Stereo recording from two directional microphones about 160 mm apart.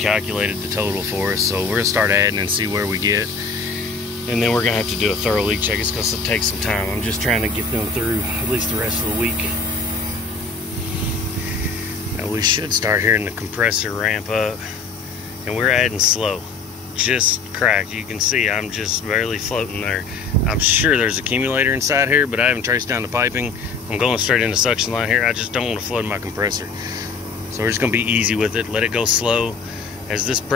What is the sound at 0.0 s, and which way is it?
Speech, 5° right (ahead or behind).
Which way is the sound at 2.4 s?
30° right (ahead or behind).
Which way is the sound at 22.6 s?
20° right (ahead or behind).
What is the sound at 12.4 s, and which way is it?
Speech, 30° right (ahead or behind).